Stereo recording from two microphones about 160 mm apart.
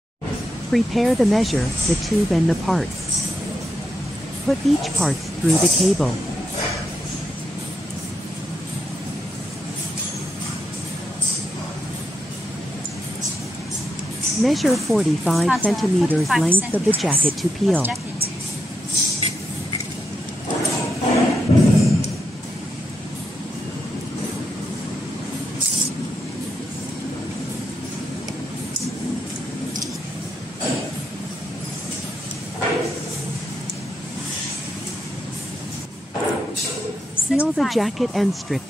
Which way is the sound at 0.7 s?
Centre (ahead or behind).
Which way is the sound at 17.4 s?
Centre (ahead or behind).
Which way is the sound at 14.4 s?
Centre (ahead or behind).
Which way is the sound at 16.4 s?
10° right (ahead or behind).